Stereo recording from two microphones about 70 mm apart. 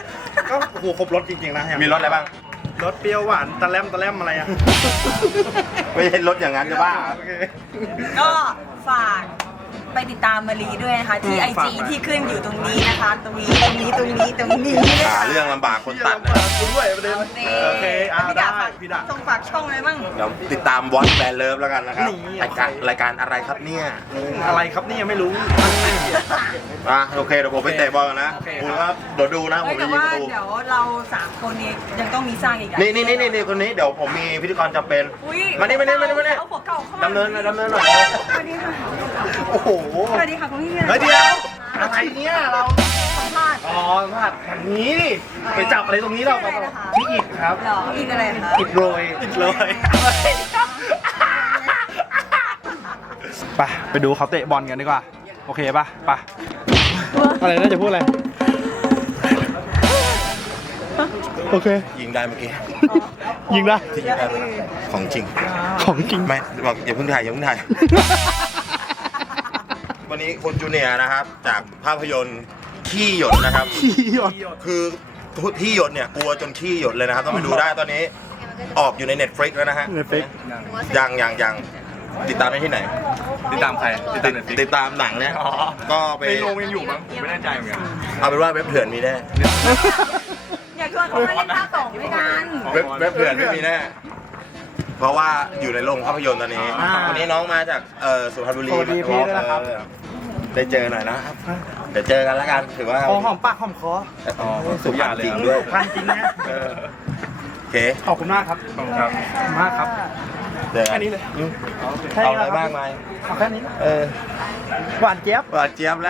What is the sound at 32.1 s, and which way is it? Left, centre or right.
Speech, centre.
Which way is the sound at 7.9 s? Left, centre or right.
Centre.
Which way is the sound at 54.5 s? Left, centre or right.
Centre.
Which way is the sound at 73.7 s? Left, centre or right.
Right.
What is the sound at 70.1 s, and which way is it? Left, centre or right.
A man's voice, centre.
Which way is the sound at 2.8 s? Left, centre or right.
Centre.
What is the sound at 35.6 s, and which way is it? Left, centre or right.
A man's voice, centre.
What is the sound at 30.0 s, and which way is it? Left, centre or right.
Speech, centre.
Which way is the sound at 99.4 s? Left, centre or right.
Left.